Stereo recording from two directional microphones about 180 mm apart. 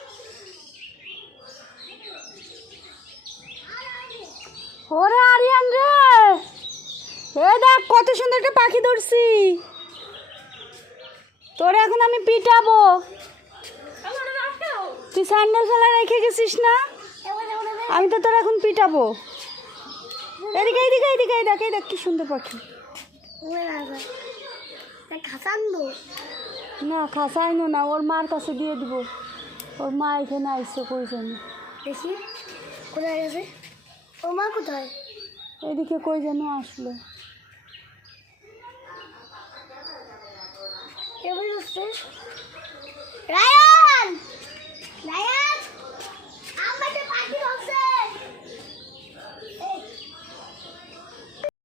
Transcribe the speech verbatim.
ওরে আরিয়ান রে, এই দেখ কত সুন্দর একটা পাখি ধরছি, তোরে এখন আমি পিটাবো। তুই স্যান্ডেল ফেলা রেখে গেছিস না, আমি তো তোর এখন পিটাবো। এদিকে এদিকে এদিকে দেখ, এই দেখ কি সুন্দর পাখি। না খাসাইনো না, ওর মার কাছে দিয়ে দিব। ওর মা এখানে আসছে, কই জানি দেখি কোথায় গেছে। ও মা কোথায়? এদিকে কই যেন আসলো। রায়ান রায়ান আমাদের পাখি হচ্ছে।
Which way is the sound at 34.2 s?
15° left (ahead or behind).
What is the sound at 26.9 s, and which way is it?
A woman's voice, 20° right (ahead or behind).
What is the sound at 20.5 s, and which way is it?
A woman's voice, centre (ahead or behind).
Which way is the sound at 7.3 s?
5° left (ahead or behind).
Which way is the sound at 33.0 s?
Centre (ahead or behind).